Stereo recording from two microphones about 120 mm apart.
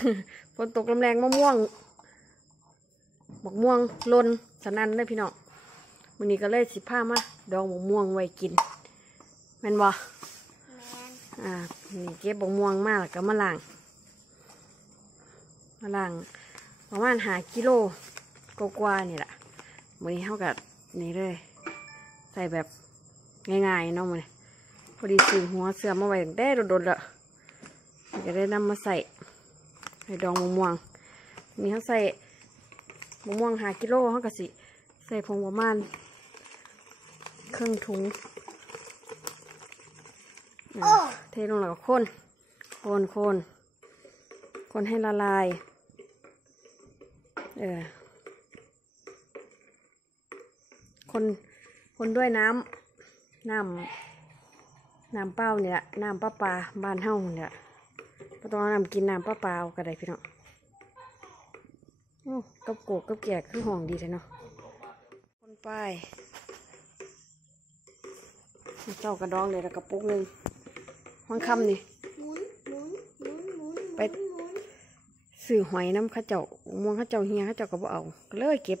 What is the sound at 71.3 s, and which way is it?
A woman's voice, 10° left (ahead or behind).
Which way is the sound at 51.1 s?
20° left (ahead or behind).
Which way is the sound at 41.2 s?
15° left (ahead or behind).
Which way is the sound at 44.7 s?
10° left (ahead or behind).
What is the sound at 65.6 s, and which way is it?
A woman's voice, 5° left (ahead or behind).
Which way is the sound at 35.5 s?
25° left (ahead or behind).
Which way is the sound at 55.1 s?
20° left (ahead or behind).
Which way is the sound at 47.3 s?
10° left (ahead or behind).